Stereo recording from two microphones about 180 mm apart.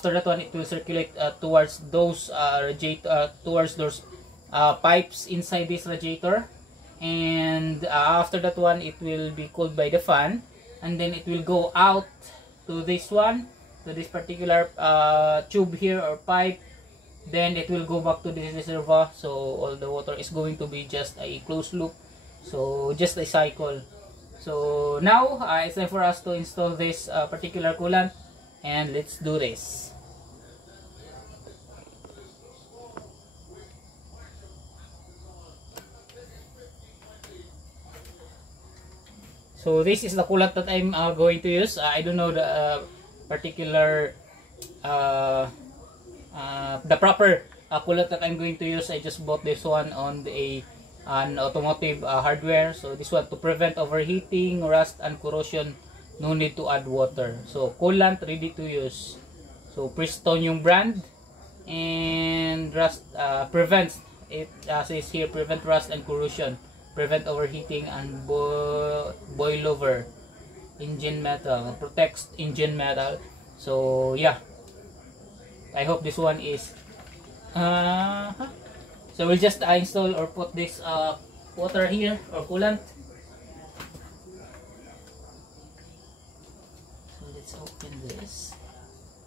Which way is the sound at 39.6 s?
40° right (ahead or behind).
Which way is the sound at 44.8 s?
25° right (ahead or behind).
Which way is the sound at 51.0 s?
25° right (ahead or behind).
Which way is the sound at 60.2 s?
30° right (ahead or behind).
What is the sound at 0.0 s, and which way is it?
Speech, 20° right (ahead or behind).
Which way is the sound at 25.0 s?
25° right (ahead or behind).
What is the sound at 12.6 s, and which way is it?
Speech, 20° right (ahead or behind).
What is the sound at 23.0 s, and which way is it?
Speech, 25° right (ahead or behind).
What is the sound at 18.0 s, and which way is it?
Speech, 20° right (ahead or behind).